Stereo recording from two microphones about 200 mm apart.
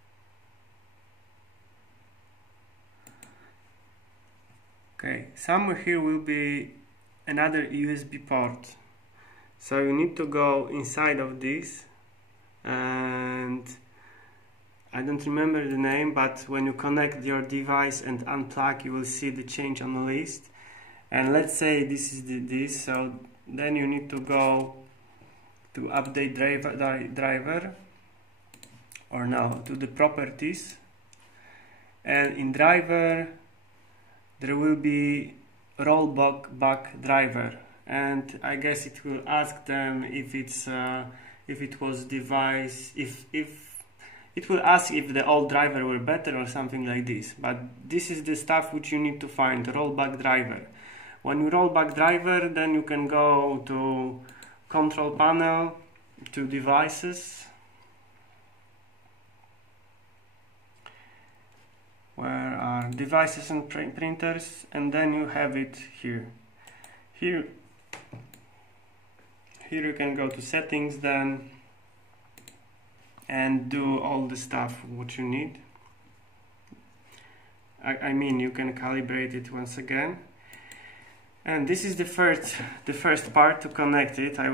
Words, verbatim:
Okay, somewhere here will be another U S B port, so you need to go inside of this, and I don't remember the name, but when you connect your device and unplug, you will see the change on the list. And let's say this is the this, so then you need to go to update driver, driver or now to the properties, and in driver there will be rollback driver, and I guess it will ask them if it's uh, if it was device if if it will ask if the old driver were better or something like this. But this is the stuff which you need to find, rollback driver. When you roll back driver, then you can go to control panel, to devices, where are devices and pr printers, and then you have it here. Here, here you can go to settings then and do all the stuff what you need. I, I mean, you can calibrate it once again. And this is the first the first part to connect it. I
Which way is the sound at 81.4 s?
45° right (ahead or behind).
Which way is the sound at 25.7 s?
55° right (ahead or behind).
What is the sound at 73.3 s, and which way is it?
Speech, 50° right (ahead or behind).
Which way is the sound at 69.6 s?
45° right (ahead or behind).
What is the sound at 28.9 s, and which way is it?
Speech, 55° right (ahead or behind).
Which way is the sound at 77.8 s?
45° right (ahead or behind).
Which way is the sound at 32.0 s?
55° right (ahead or behind).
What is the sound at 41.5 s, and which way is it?
Speech, 45° right (ahead or behind).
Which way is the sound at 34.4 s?
55° right (ahead or behind).